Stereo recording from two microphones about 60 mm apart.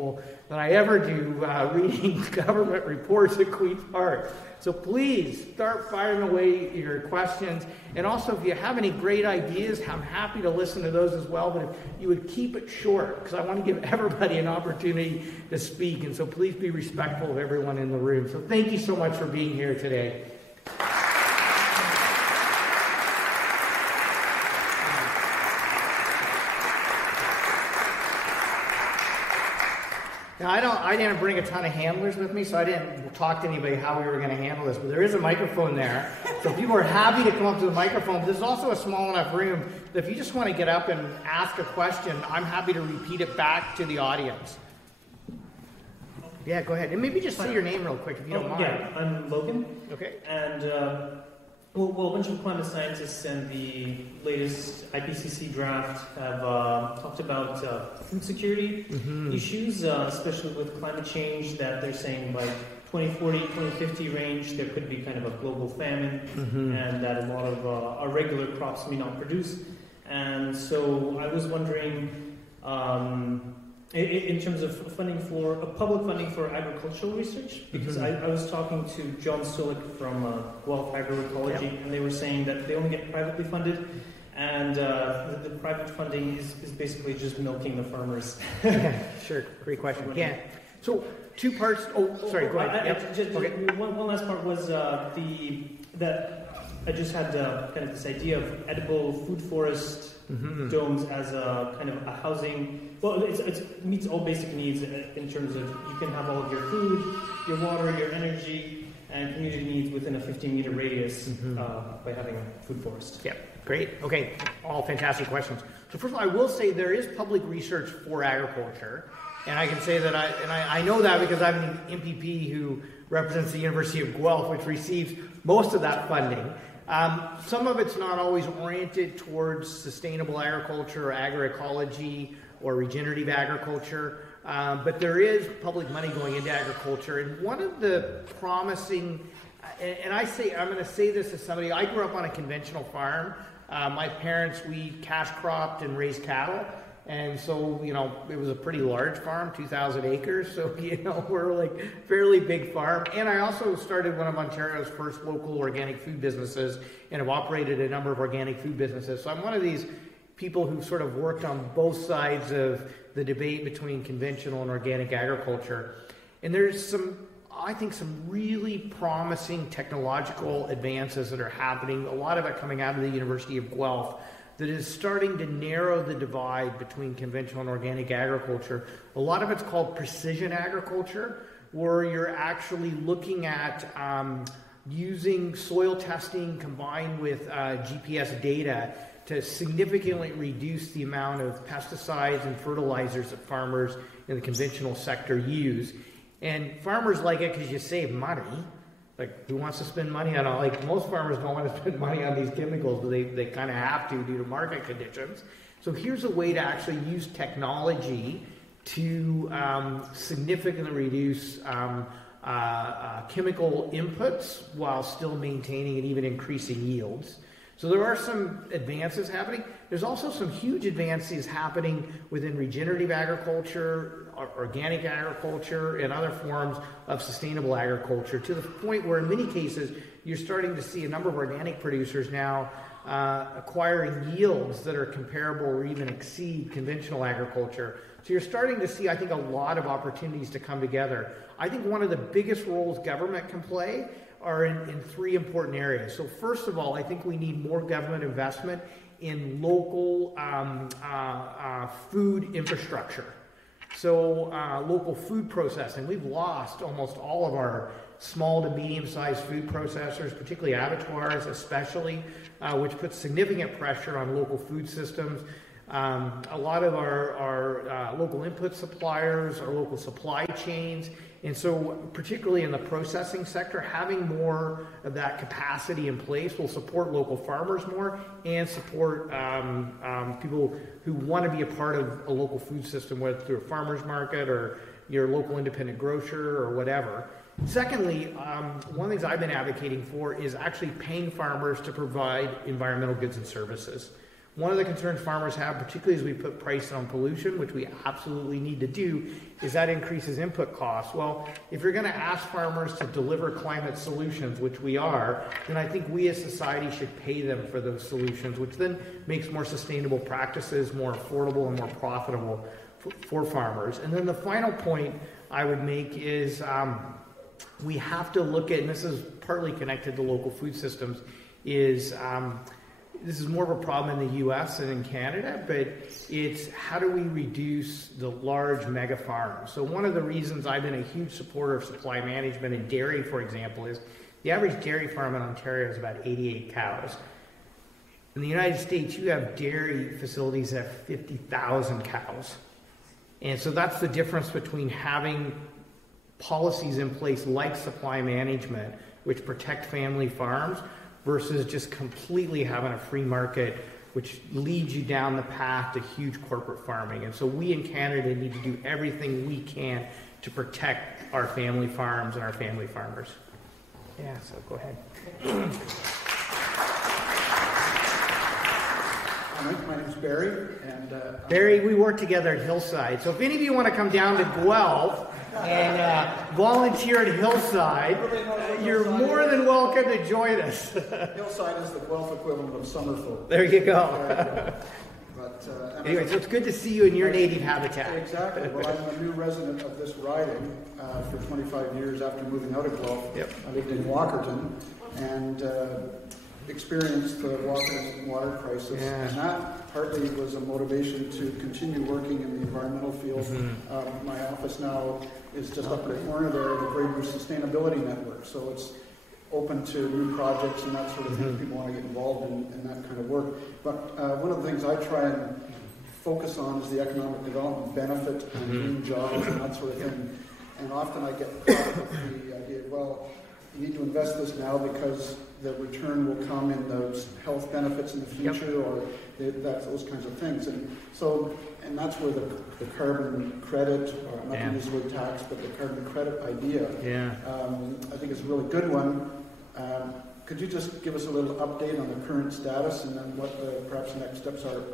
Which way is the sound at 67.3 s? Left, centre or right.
Left.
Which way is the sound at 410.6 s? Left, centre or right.
Left.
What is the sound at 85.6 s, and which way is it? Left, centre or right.
Speech, left.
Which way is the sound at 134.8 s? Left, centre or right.
Centre.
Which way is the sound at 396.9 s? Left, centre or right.
Centre.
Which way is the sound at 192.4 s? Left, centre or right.
Centre.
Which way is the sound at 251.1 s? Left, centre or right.
Centre.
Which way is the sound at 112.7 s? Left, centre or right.
Centre.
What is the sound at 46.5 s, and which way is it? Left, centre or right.
A man's voice, centre.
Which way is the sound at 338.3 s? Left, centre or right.
Centre.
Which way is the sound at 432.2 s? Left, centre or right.
Centre.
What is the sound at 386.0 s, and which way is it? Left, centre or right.
A man's voice, centre.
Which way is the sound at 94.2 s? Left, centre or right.
Left.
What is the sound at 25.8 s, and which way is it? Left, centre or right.
Applause, centre.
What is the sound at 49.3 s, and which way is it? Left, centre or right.
Speech, left.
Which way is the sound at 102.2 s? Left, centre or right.
Left.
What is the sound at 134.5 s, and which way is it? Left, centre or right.
Speech, centre.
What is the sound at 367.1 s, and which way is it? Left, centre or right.
Applause, centre.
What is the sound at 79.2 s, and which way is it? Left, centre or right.
Speech, left.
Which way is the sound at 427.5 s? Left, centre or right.
Centre.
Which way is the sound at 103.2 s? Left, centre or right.
Left.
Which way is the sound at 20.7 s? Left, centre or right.
Centre.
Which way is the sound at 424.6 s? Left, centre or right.
Centre.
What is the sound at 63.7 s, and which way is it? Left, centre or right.
Speech, left.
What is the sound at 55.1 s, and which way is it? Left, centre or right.
A man's voice, left.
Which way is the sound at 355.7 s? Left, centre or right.
Centre.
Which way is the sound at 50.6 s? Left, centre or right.
Left.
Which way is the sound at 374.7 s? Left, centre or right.
Centre.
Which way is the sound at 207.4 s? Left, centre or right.
Centre.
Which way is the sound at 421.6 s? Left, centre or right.
Centre.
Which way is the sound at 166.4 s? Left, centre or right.
Centre.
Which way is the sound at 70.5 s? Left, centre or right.
Left.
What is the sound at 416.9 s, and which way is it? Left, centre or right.
A man's voice, centre.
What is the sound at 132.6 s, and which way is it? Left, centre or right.
A man's voice, centre.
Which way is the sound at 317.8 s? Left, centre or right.
Centre.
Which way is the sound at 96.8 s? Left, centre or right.
Left.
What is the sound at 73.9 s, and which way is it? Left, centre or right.
Speech, left.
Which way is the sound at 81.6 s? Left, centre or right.
Left.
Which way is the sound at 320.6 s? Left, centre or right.
Centre.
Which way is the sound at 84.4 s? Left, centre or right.
Left.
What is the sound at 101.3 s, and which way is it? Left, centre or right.
A man's voice, left.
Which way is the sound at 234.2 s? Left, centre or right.
Centre.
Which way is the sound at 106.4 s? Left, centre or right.
Centre.